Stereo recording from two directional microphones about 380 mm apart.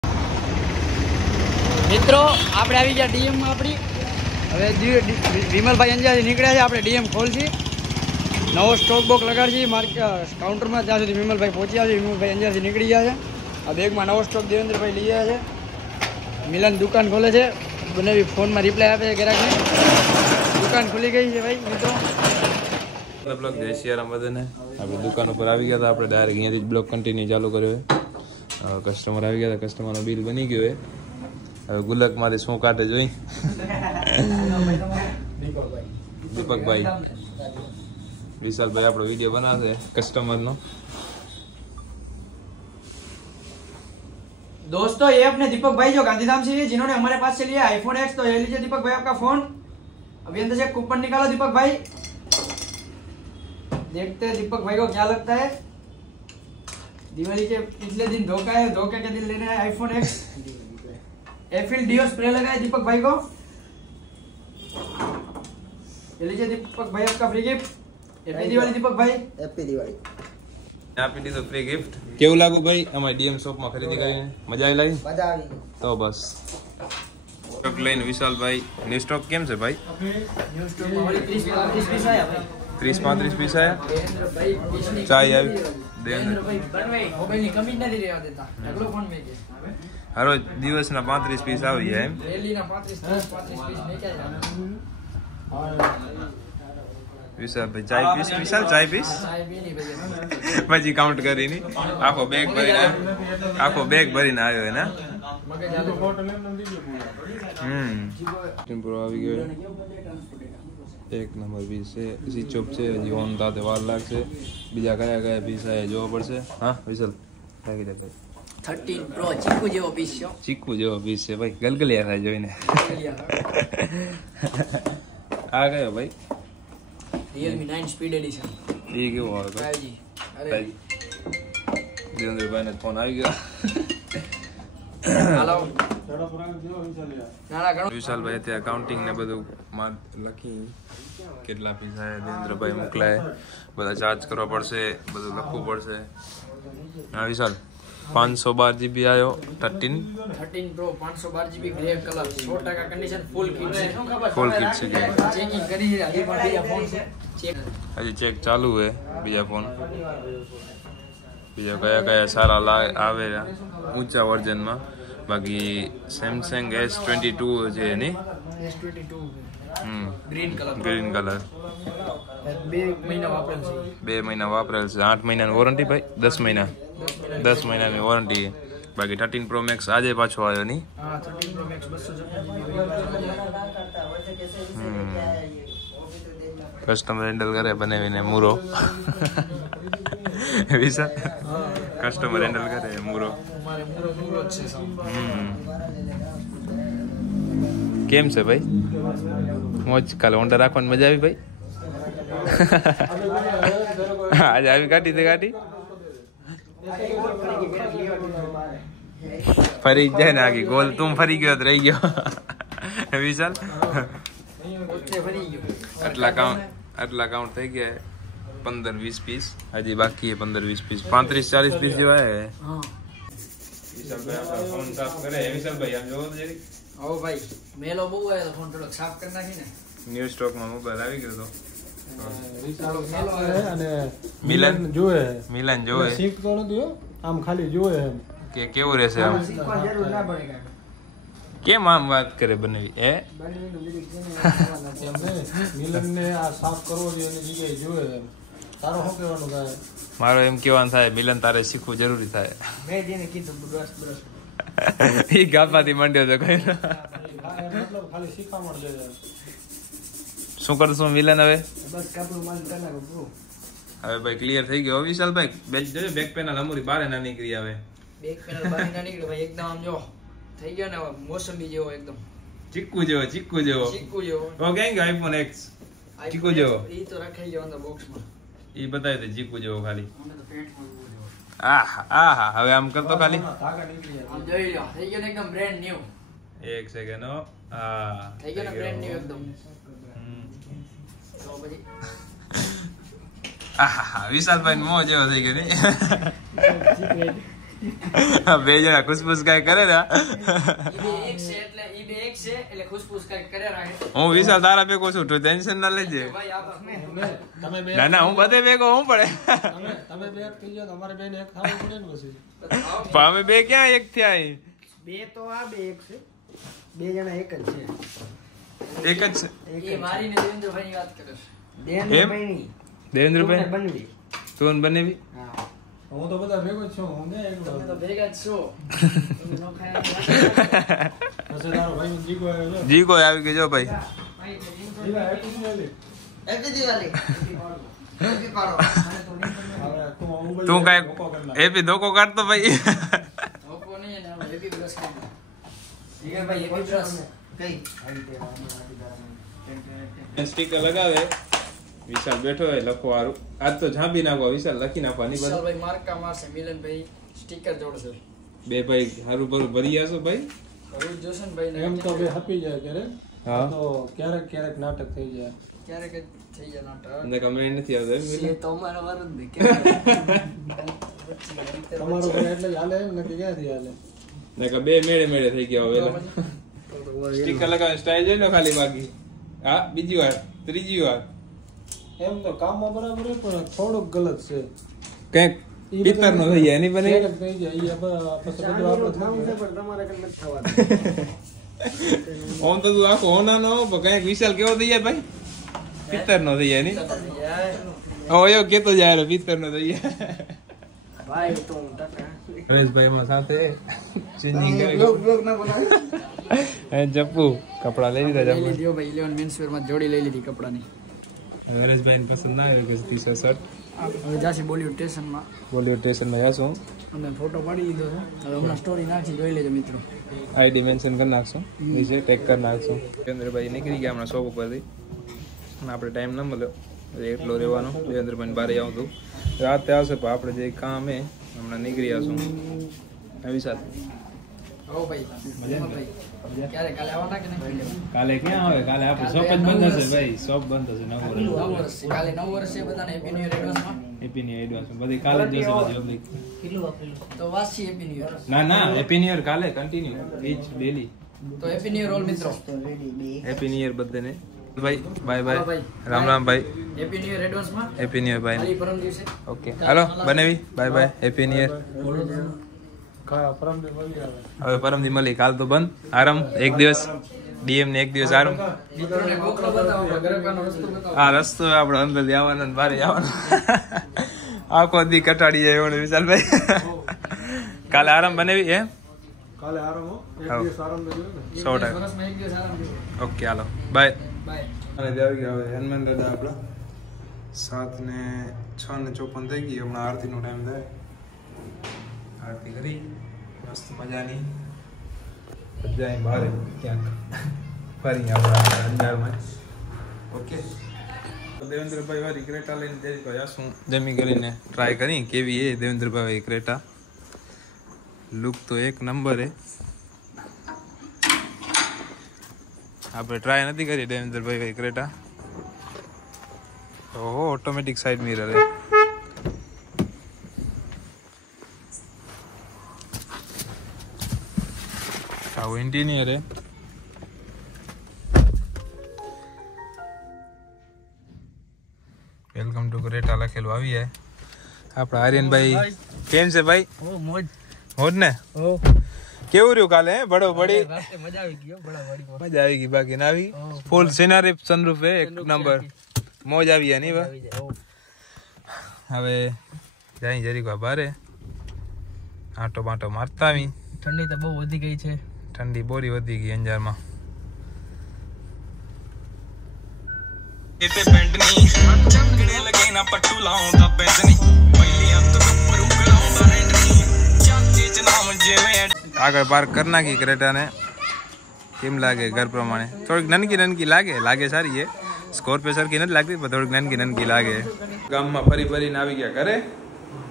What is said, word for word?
મિત્રો આપણે આવી ગયા ડીએમ આપણી હવે વિમલભાઈ અંજારથી નીકળ્યા છે. આપણે ડીએમ ખોલશી, નવો સ્ટોક બોક લગાડશી માર્કેટ કાઉન્ટરમાં. ત્યાં સુધી વિમલભાઈ પહોંચ્યા છે. વિમલભાઈ અંજારથી નીકળી ગયા છે. આ બેગમાં નવો સ્ટોક દેવેન્દ્રભાઈ લઈ આવ્યા છે. મિલન દુકાન ખોલે છે, બંને ફોનમાં રિપ્લાય આપે છે ગ્રાહકને. દુકાન ખુલી ગઈ છે ભાઈ મિત્રો. બ્લોક જય સિયારામ બધાને. આપણે દુકાન ઉપર આવી ગયા હતા. આપણે ડાયરેક્ટ અહીંયાથી જ બ્લોક કન્ટિન્યુ ચાલુ કર્યો છે. કસ્ટમર આવી ગયા હતા, કસ્ટમરનો બિલ બની ગયો છે. હવે ગુલકમાંથી શું કાઢે જોઈ દીપકભાઈ. વિશાલભાઈ આપણો વિડીયો બનાવશે કસ્ટમરનો. दोस्तों ये अपने दीपक भाई जो गांधीधाम से जिन्होंने हमारे पास से लिया आईफोन एक्स, तो ये लीजिए दीपक भाई आपका फोन. अभी अंदर से कूपन निकालो दीपक भाई, देखते हैं दीपक भाई को क्या लगता है. दिवाली के पिछले दिन धोखा है, धोखे के दिन लेने आए iPhone x. Eiffel deo spray लगा है दीपक भाई को. ये लीजिए दीपक भाई आपका फ्री गिफ्ट. हैप्पी दिवाली दीपक भाई. हैप्पी दिवाली. આપી દીધો ફ્રી ગિફ્ટ. કેવું લાગુ ભાઈ અમારી ડીએમ શોપમાં ખરીદી કરીને? મજા આવી લાગી? મજા આવી. તો બસ સ્ટોક લઈને વિશાલભાઈ. ન્યુ સ્ટોક કેમ છે ભાઈ? ન્યુ સ્ટોકમાં વાળી ત્રીસ પાંત્રીસ પીસ આયા ભાઈ. ત્રીસ પાંત્રીસ પીસ આયા. ભાઈ ચાય આવી. દેવેન્દ્રભાઈ બનવે મોબાઈલની કમી જ નથી રહેવા દેતા. ઢગલો ફોન મેકે. હરોજ દિવસના પાંત્રીસ પીસ આવી જાય એમ. ડેલીના પાંત્રીસ પાંત્રીસ પીસ મેક્યા જાય. વિશાલભાઈ ચાય પીસ. વિશાલ ચાય પીસ પછી કાઉન્ટ કરીને આખો બેગ ભરીને આખો બેગ ભરીને આવ્યો હે ને. હમ ટેમ્પો આવી ગયો. એક નંબર પીસ છે. સ્વિચ ઓફ છે, હજી ઓન થતા વાર લાગશે. બીજા કયા કયા પીસ આવે જોવા પડશે. હા વિશાલ લાગી દે ભાઈ. થર્ટીન પ્રો ચીકુ જેવો પીસ છે. ચીકુ જેવો પીસ છે ભાઈ. ગલગલિયા થાય જોઈને. આ કયો ભાઈ? Realme nine speed addition. એ કેવો આવે ભાઈ? અરે દેવેન્દ્રભાઈ ને ફોન આવી ગયો. હાલો વિશાલભાઈ અત્યારે કાઉન્ટિંગ ને બધું માં લખી કેટલા પીસ આયા દેવેન્દ્રભાઈ મોકલાય. બધા ચાર્જ કરવા પડશે, બધું લખવું પડશે. હા વિશાલ પાંચસો બાર જીબી આવ્યો. થર્ટીન થર્ટીન પ્રો પાંચસો બાર જીબી ગ્રે કલર સો ટકા કન્ડિશન ફૂલ કિટ છે. ફૂલ કિટ છે. ચેકિંગ કરી હજી પણ બીજા ફોન છે. ચેક હજી ચેક ચાલુ છે. બીજા ફોન બીજા કયા કયા સારા આવે ઊંચા વર્ઝનમાં. બાકી સેમસંગ એસ ટ્વેન્ટી ટુ છે એની. એસ ટ્વેન્ટી ટુ હમ ગ્રીન કલર. ગ્રીન કલર બે મહિના વાપરેલ છે. બે મહિના વાપરેલ છે. આઠ મહિનાની વોરંટી ભાઈ. દસ મહિના દસ મહિનાની વોરંટી. બાકી થર્ટીન પ્રો મેક્સ આજે પાછો આવ્યો નહીં. હા થર્ટીન પ્રો મેક્સ બસો કસ્ટમર હેન્ડલ કરે બનાવીને મૂરો. વિસા કસ્ટમર હેન્ડલ કરે મૂરો. કેમ છે ભાઈ? મોજ. કાલે ઓર્ડર રાખવાની મજા આવી ભાઈ? આજે આવી કાઢી તે કાઢી ફરી જાય ને આખી ગોલ. તું ફરી ગયો તો રહી ગયો વિશાલ. આટલા કાઉન્ટ આટલા કાઉન્ટ થઈ ગયા. પંદર વીસ પીસ હજી બાકી. પંદર વીસ પીસ પાંત્રીસ ચાલીસ પીસ જેવા હે. વિશાલભાઈ આપણા ફોન સાફ કરે. વિશાલભાઈ આમ જોવો જરી. આવો ભાઈ મેલો બહુ આવ્યો તો ફોન થોડો સાફ કરી નાખીને. ન્યુ સ્ટોકમાં મોબાઈલ આવી ગયો તો મિલન જોવે. મિલન જોવે. શિફ્ટ તો નથી આમ ખાલી જોવે કે કેવું રહેશે. આમ કેમ આમ વાત કરે બનેવી એ મિલન ને આ સાફ કરવો જોઈએ એની જગ્યાએ જોવે. તારો શું કહેવાનું થાય? મારો એમ કહેવાનું થાય મિલન તારે શીખવું જરૂરી થાય. મેં જેને કીધું બ્રશ બ્રશ ઈ ગાપાથી માંડ્યો તો કઈ મતલબ ખાલી શીખામણ છે. શું કરશું મિલન હવે? બસ કાપડું માલ કરી નાખો બ્રો. હવે ભાઈ ક્લિયર થઈ ગયો. વિશાલભાઈ બેક જોજો. બેક પેનલ અમુરી બારે ના નીકળી આવે. બેક પેનલ બારે ના નીકળે ભાઈ. એકદમ આમ જો થઈ ગયો ને મોસંબી જેવો. એકદમ ચીકુ જેવો. ચીકુ જેવો. ચીકુ જેવો. ઓ કેમ કે આઈફોન એક્સ ચીકુ જેવો. ઈ તો રખાઈ ગયો અંદર બોક્સમાં. ઈ બતાવી દે ચીકુ જેવો ખાલી. મને તો પેન્ટ આહા આહા. હવે આમ કરતો ખાલી ધાગા નીકળી જાય. આમ જોઈ લો થઈ ગયો એકદમ બ્રાન્ડ ન્યુ. એક સેકન્ડ. હા થઈ ગયો ને બ્રાન્ડ ન્યુ એકદમ. વિશાલભાઈ મોં જેવો થઈ ગયો ને બે જણા ખુશફુસ કઈ કરે હું વિશાલ તારા ભેગો છું તું ટેન્શન ના લેજે ના ના હું બધે ભેગો હું પડે અમે બે ક્યાં એક થયા બે તો આ બે એક છે બે જણા એક જ છે એક જ છે મારીને દેવેન્દ્રભાઈ ની વાત કરે દેવેન્દ્રભાઈ ની દેવેન્દ્રભાઈ બનવી તું બનેવી હા હું તો બધા ભેગો છું હું ને એકલો તો ભેગા જ છો તમે નો ખાયા પછી તારો ભાઈ જીગો આવ્યો જીગો આવી ગયો ભાઈ ભાઈ જીગો એપી દિવાળી એપી પાડો તું કાઈ એપી ધોકો કાઢતો ભાઈ ધોકો નહીં ને એપી બ્રશ કાઢ જીગર ભાઈ એપી બ્રશ કઈ આવી તે સ્ટીકર લગાવે વિશાલ બેઠો હે લખવારું આજ તો ઝાંબી નાખવા વિશાલ લખી નાખવાની બસ વિશાલ ભાઈ માર્કા મારશે મિલનભાઈ સ્ટીકર જોડશે બે ભાઈ હારું ભરું ભરી આસો ભાઈ ભરું જોશન ભાઈ એમ તો બે હપી જાય ક્યારે હા તો ક્યારેક ક્યારેક નાટક થઈ જાય ક્યારેક થઈ જાય નાટક ને કમેન્ટ નથી આવતો એ તો અમારો વારો જ કે તમારો ભાઈ એટલે હાલે નથી ક્યાંથી હાલે ને કે બે મેળે મેળે થઈ ગયા હવે સ્ટીકર લગાવવાની સ્ટાઈલ જોઈ લો ખાલી બાકી હા બીજી વાર ત્રીજી વાર એમ તો કામમાં બરાબર છે પણ થોડુંક ગલત છે કઈક પિત્તર નો થઈ જાય એની બને થઈ જાય પછી બધું આપણે કામ છે પણ તમારે કઈ નથી થવાનું ઓમ તો તું આખો હોના નો પણ કઈક વિશાલ કેવો થઈ જાય ભાઈ પિત્તર નો થઈ જાય ની ઓ યો કેતો જાય પિત્તર નો થઈ જાય ભાઈ તો ટકા હરેશભાઈ માં સાથે ચેન્જિંગ કરી બ્લોગ બ્લોગ ના બનાવે એ જપ્પુ કપડા લઈ લીધા જપ્પુ લઈ લીધો ભાઈ ઇલેવન મેન્સ વેર માં જોડી લઈ લીધી કપડાની હરેશભાઈ ને પસંદ ના આવ્યો કે ટી શર્ટ હવે જાસી બોલીવુડ સ્ટેશન માં બોલીવુડ સ્ટેશન માં જાશું અમે ફોટો પાડી લીધો છે હવે હમણાં સ્ટોરી નાખી જોઈ લેજો મિત્રો આઈડી મેન્શન કરી નાખશું નીચે ટેગ કરી નાખશું દેવેન્દ્રભાઈ નીકળી ગયા હમણાં શોપ ઉપરથી આપણે ટાઈમ ન મળ્યો એટલો રહેવાનો દેવેન્દ્રભાઈ બારે આવતું રાતે આવશે પણ આપણે જે કામ હે હમણાં નીકળી આવશું આવી સાથે ઓ ભાઈ મજા ક્યારે કાલે આવવાના કે નહીં કાલે ક્યાં આવે કાલે આપણે શોપ જ બંધ હશે ભાઈ શોપ બંધ હશે નવ વર્ષ કાલે નવ વર્ષ છે બધાને હેપી ન્યુ યર એડવાન્સમાં હેપી ન્યુ યર એડવાન્સમાં બધી કાલે જ જશે બધી કેટલું આપેલું તો વાસી હેપી ન્યુ યર ના ના હેપી ન્યુ યર કાલે કન્ટિન્યુ ઈચ ડેલી તો હેપી ન્યુ યર ઓલ મિત્રો હેપી ન્યુ યર બધાને ભાઈ બાય બાય રામ રામ ભાઈ હેપી ન્યુ યર એડવાન્સમાં હેપી ન્યુ યર ભાઈ ખાલી પરમ દિવસે ઓકે હાલો બનેવી bye bye happy new year હવે પરમદી મળી કાલ તો બંધ આરામ એક દિવસ ડીએમ ને એક દિવસ આરામ આ રસ્તો આપડે અંદર આવવાનો ને બારે આવવાનો આખો દી કટાડી જાય એવું વિશાલભાઈ કાલે આરામ બનેવી હે કાલે આરામ એક દિવસ આરામ દેજો ને સો ટકા એક દિવસ આરામ દેજો ઓકે હાલો બાય બાય અને આવી ગયા હવે હનુમાન દાદા આપડા સાત ને છ ને ચોપન થઈ ગઈ હમણાં આરતી નો ટાઈમ થાય આરતી કરી મસ્ત મજાની જાય બહાર ક્યાંક ફરી આપણા અંજારમાં ઓકે દેવેન્દ્રભાઈ વાળી ક્રેટા લઈને જઈ આશું જમી કરીને ટ્રાય કરી કેવી એ દેવેન્દ્રભાઈ ક્રેટા લુક તો એક નંબર હે આપણે ટ્રાય નથી કરી દેવેન્દ્રભાઈ વાળી ક્રેટા ઓહો ઓટોમેટિક સાઈડ મિરર હે આવો ઇન્ટિરિયર હે વેલકમ ટુ ક્રેટા લખેલું આવી હે આપણા આર્યનભાઈ કેમ છે ભાઈ ઓ મોજ મોજ ને ઓ કેવું રહ્યું કાલે હે બડો બડી મજા આવી ગયો બડા બડી મજા આવી ગઈ બાકી ના આવી ફૂલ સિનારી સનરૂફ હે એક નંબર મોજ આવી ગયા ની હવે જાય જરીક બારે આટો બાટો મારતા આવી ઠંડી તો બહુ વધી ગઈ છે ઠંડી બોરી વધી ગઈ અંજારમાં इते पेंटनी चमकने लगे ना पट्टू लाऊं दा बेंदनी पहली अंत ऊपर उगलाऊं दा रेंडनी चाचे च नाम जेवे આગળ પાર્ક કર નાખી ક્રેટા ને કેમ લાગે ઘર પ્રમાણે થોડીક નનકી નનકી લાગે લાગે સારી છે સ્કોર્પિયો સરખી નથી લાગતી પણ થોડીક નનકી નનકી લાગે ગામમાં ફરી ફરીને આવી ગયા ઘરે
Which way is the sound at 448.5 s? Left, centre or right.
Centre.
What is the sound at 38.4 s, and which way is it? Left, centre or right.
Speech, centre.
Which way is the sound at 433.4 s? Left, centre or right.
Centre.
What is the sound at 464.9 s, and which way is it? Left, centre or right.
A man's voice, centre.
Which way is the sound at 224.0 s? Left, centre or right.
Centre.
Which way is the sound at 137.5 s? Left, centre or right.
Centre.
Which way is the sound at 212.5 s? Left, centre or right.
Centre.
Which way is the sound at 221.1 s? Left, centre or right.
Centre.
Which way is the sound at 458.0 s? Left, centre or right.
Centre.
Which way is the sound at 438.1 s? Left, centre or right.
Centre.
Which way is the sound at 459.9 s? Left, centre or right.
Centre.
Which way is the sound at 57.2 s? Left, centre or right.
Centre.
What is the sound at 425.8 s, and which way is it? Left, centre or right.
Speech, centre.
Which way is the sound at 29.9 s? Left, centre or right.
Centre.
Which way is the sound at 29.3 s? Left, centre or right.
Left.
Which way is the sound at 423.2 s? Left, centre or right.
Centre.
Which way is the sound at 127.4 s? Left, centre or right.
Centre.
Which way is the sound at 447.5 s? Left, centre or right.
Centre.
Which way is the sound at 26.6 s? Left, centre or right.
Centre.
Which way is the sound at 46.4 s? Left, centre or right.
Centre.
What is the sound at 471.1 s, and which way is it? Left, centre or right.
A man's voice, centre.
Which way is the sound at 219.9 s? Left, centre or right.
Centre.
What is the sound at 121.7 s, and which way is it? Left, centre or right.
Speech, right.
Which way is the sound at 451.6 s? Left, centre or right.
Centre.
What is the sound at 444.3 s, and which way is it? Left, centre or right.
A man's voice, centre.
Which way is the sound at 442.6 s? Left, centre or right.
Centre.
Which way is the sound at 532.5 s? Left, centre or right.
Centre.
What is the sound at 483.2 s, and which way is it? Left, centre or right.
A man's voice, centre.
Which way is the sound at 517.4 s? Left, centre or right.
Centre.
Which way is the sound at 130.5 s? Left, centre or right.
Centre.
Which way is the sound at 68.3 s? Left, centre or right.
Centre.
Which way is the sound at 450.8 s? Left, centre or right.
Centre.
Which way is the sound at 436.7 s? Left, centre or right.
Centre.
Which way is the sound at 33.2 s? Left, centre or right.
Centre.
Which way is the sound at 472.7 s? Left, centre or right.
Centre.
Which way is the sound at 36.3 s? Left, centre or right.
Centre.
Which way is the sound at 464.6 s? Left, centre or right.
Centre.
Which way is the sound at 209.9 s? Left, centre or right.
Centre.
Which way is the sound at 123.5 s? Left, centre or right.
Centre.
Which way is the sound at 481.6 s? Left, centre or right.
Centre.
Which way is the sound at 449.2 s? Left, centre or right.
Centre.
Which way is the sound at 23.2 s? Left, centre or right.
Centre.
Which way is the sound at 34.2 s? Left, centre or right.
Left.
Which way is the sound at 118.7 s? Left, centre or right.
Centre.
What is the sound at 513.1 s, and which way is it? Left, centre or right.
Speech, centre.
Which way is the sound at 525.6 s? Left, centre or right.
Centre.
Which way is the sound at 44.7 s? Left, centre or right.
Centre.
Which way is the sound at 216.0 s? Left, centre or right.
Centre.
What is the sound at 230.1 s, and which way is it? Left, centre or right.
Rub, centre.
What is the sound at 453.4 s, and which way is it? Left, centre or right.
Speech, centre.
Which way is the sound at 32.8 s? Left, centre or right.
Centre.